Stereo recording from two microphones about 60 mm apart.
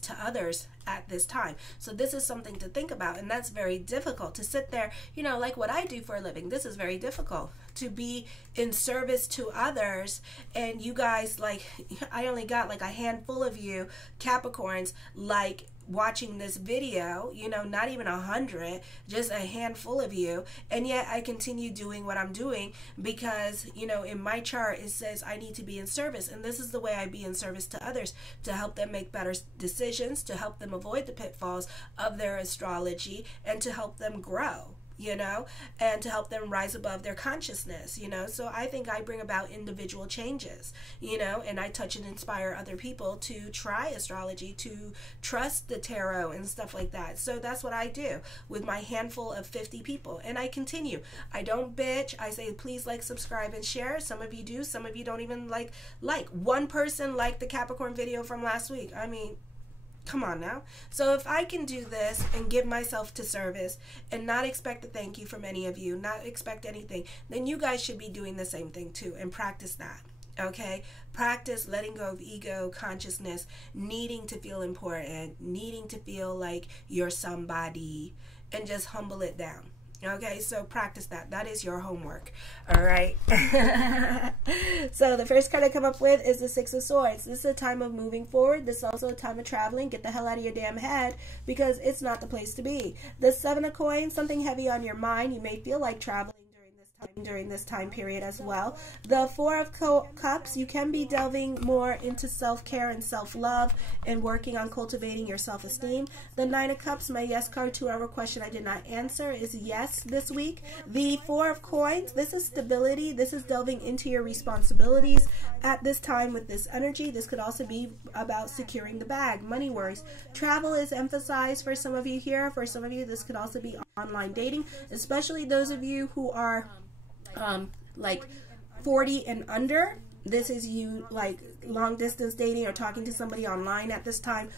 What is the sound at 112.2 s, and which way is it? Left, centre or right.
A woman's voice, right.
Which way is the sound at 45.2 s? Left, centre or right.
Centre.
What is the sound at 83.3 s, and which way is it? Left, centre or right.
Speech, right.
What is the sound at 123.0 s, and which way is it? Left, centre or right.
A woman's voice, right.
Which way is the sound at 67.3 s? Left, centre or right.
Centre.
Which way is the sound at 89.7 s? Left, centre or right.
Right.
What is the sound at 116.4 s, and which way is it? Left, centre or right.
A woman's voice, right.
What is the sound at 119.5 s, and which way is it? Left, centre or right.
A woman's voice, right.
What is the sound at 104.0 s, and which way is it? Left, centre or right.
A woman's voice, right.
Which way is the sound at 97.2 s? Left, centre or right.
Right.